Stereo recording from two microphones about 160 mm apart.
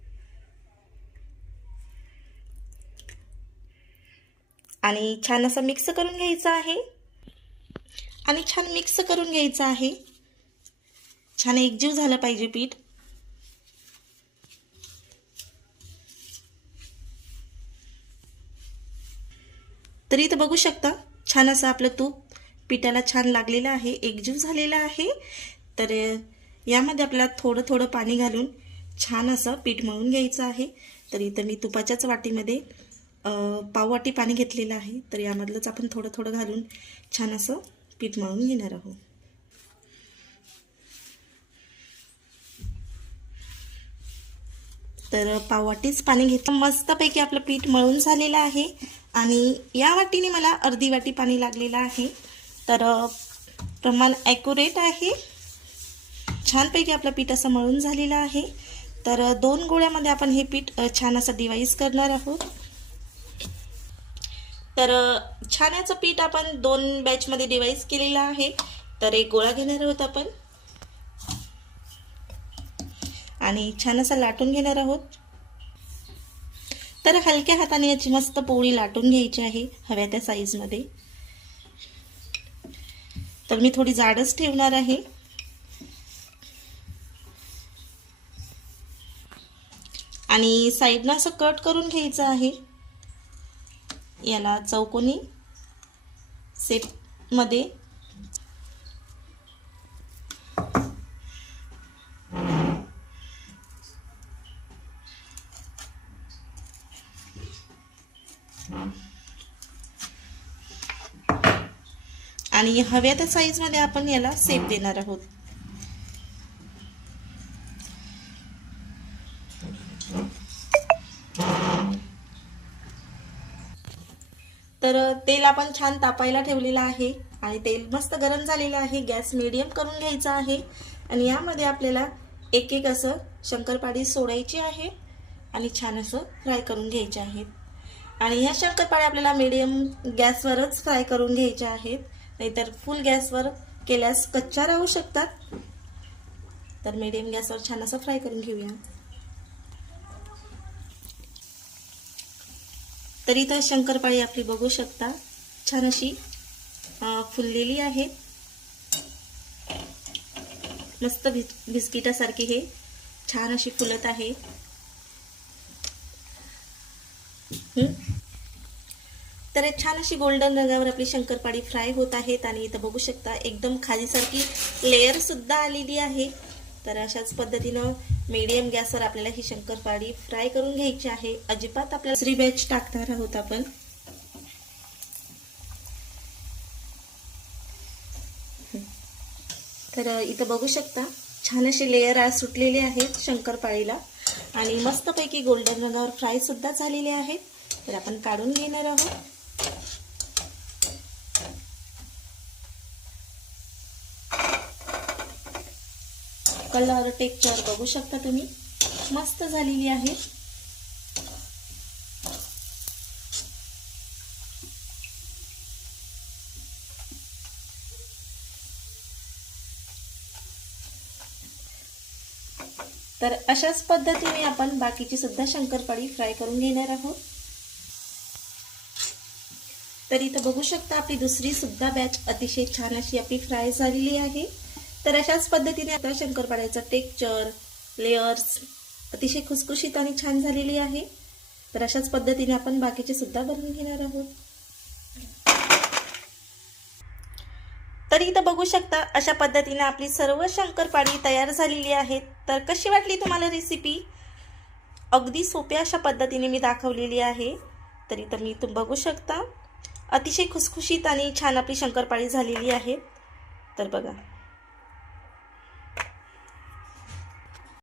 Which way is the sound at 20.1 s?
45° right (ahead or behind).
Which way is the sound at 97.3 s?
30° right (ahead or behind).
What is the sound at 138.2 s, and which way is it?
A woman's voice, 30° right (ahead or behind).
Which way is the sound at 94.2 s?
35° right (ahead or behind).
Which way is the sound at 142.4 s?
40° right (ahead or behind).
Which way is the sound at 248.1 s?
5° right (ahead or behind).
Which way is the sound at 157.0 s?
55° right (ahead or behind).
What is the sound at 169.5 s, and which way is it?
A woman's voice, 45° right (ahead or behind).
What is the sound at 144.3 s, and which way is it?
A woman's voice, 20° right (ahead or behind).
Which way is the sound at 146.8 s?
40° right (ahead or behind).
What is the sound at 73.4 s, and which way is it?
A woman's voice, 50° right (ahead or behind).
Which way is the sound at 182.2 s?
35° right (ahead or behind).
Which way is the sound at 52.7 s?
35° right (ahead or behind).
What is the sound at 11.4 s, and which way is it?
A woman's voice, 55° right (ahead or behind).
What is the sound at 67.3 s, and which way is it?
A woman's voice, 45° right (ahead or behind).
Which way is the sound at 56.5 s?
40° right (ahead or behind).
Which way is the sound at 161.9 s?
50° right (ahead or behind).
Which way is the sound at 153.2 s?
45° right (ahead or behind).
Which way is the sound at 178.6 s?
50° right (ahead or behind).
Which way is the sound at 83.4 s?
35° right (ahead or behind).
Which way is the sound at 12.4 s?
40° right (ahead or behind).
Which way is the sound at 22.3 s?
45° right (ahead or behind).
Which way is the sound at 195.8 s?
35° right (ahead or behind).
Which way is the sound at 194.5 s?
40° right (ahead or behind).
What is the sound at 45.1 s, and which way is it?
A woman's voice, 45° right (ahead or behind).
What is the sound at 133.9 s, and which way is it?
A woman's voice, 35° right (ahead or behind).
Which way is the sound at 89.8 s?
40° right (ahead or behind).